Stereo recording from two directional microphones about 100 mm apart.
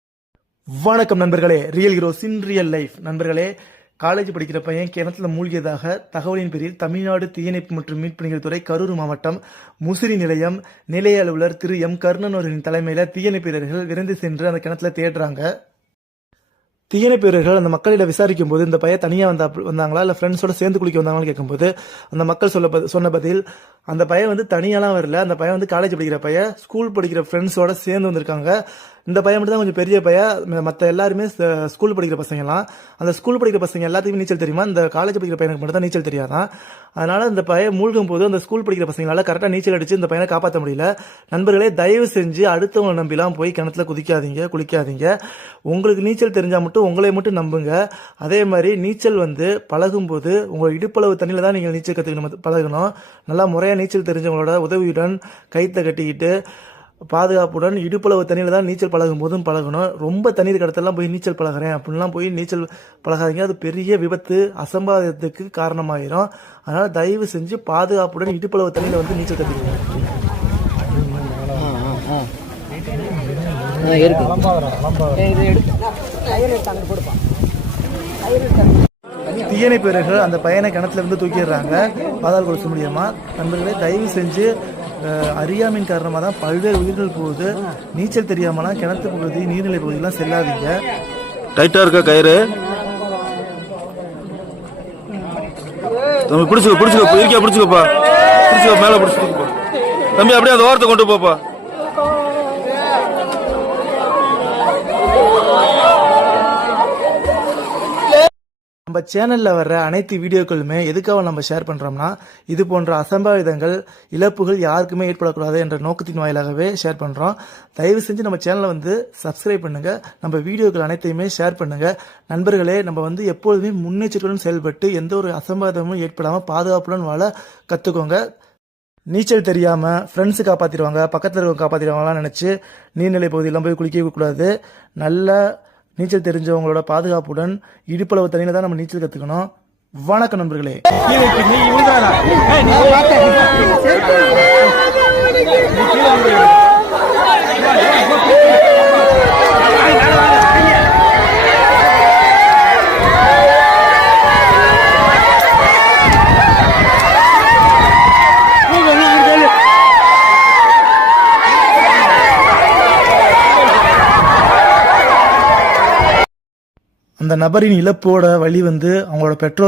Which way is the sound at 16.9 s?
65° right (ahead or behind).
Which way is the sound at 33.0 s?
25° right (ahead or behind).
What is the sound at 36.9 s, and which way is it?
A man's voice, 20° right (ahead or behind).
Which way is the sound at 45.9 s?
25° right (ahead or behind).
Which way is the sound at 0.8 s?
40° right (ahead or behind).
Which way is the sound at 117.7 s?
30° right (ahead or behind).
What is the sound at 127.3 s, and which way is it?
Speech, 30° right (ahead or behind).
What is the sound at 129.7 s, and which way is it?
A man's voice, 30° right (ahead or behind).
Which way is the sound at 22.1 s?
45° right (ahead or behind).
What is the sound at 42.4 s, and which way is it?
A man's voice, 20° right (ahead or behind).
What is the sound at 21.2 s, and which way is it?
Speech, 65° right (ahead or behind).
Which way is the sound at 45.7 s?
15° right (ahead or behind).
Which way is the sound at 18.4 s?
40° right (ahead or behind).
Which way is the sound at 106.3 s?
20° left (ahead or behind).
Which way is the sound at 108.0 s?
40° left (ahead or behind).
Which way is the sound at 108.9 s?
35° right (ahead or behind).